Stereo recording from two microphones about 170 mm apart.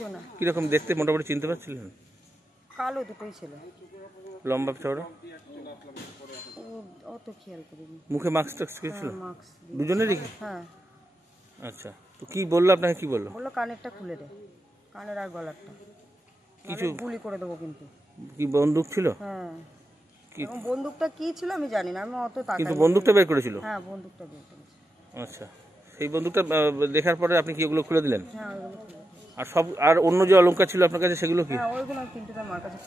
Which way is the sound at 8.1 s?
15° right (ahead or behind).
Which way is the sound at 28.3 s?
5° right (ahead or behind).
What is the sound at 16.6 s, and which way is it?
A man's voice, 15° right (ahead or behind).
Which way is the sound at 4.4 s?
15° right (ahead or behind).